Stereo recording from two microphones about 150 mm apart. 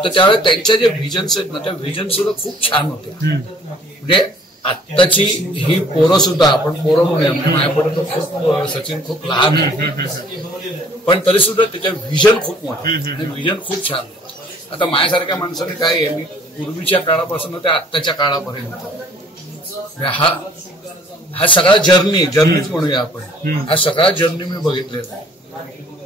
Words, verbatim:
तर त्यावेळेस त्यांचे जे व्हिजन्स आहेत ना त्या व्हिजन सुद्धा खूप छान होते. म्हणजे आत्ताची ही पोरं सुद्धा आपण पोरं म्हणूया माझ्यापर्यंत खूप सचिन खूप लहान आहे पण तरी सुद्धा त्याच्या व्हिजन खूप मोठं व्हिजन खूप छान होतं. आता माझ्यासारख्या माणसाने काय आहे मी पूर्वीच्या काळापासून ते आत्ताच्या काळापर्यंत हा हा सगळा जर्नी जर्नीच म्हणूया आपण हा सगळा जर्नी मी बघितलेला आहे.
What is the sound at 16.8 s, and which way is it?
A man's voice, 35° left (ahead or behind).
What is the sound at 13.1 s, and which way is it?
A man's voice, 30° left (ahead or behind).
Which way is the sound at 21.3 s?
35° left (ahead or behind).